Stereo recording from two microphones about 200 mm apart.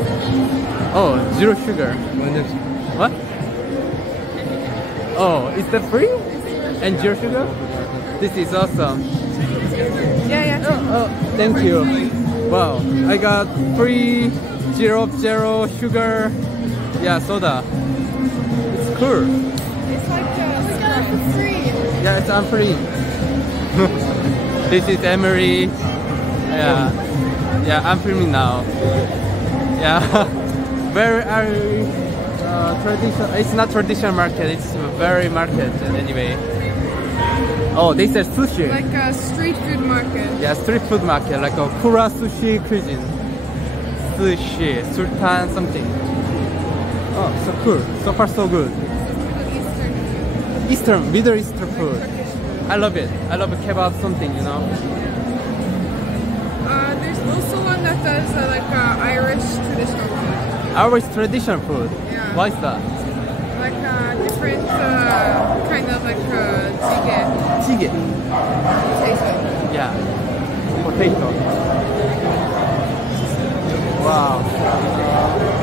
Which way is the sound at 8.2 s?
10° right (ahead or behind).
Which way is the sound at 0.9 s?
Centre (ahead or behind).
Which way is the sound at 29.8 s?
5° left (ahead or behind).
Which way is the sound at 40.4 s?
10° right (ahead or behind).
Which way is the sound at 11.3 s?
20° right (ahead or behind).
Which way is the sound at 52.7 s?
5° right (ahead or behind).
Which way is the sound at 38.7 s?
50° right (ahead or behind).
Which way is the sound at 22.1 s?
15° left (ahead or behind).